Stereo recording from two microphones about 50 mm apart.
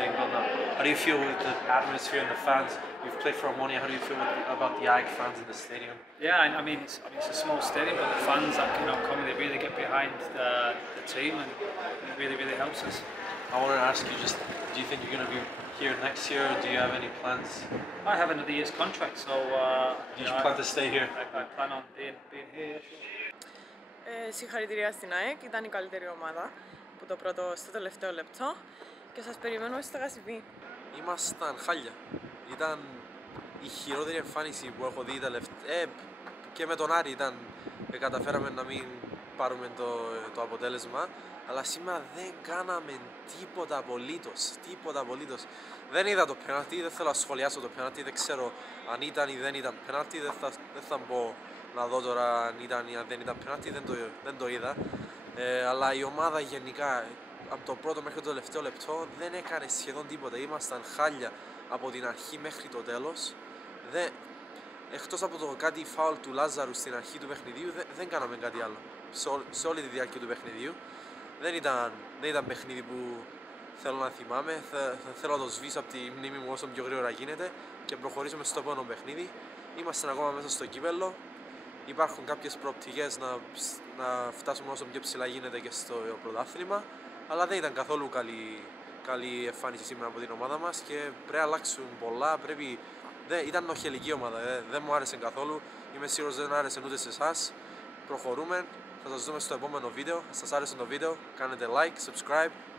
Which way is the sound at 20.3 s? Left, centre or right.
Centre.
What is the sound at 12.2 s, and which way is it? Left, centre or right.
A man's voice, centre.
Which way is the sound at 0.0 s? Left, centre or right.
Centre.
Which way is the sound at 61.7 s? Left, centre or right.
Centre.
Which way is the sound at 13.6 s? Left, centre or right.
Centre.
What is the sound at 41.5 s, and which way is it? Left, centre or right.
Speech, centre.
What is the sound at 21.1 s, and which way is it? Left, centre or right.
Speech, centre.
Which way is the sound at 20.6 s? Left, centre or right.
Centre.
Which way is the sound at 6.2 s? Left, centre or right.
Centre.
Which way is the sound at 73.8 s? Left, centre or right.
Centre.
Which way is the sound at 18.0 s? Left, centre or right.
Centre.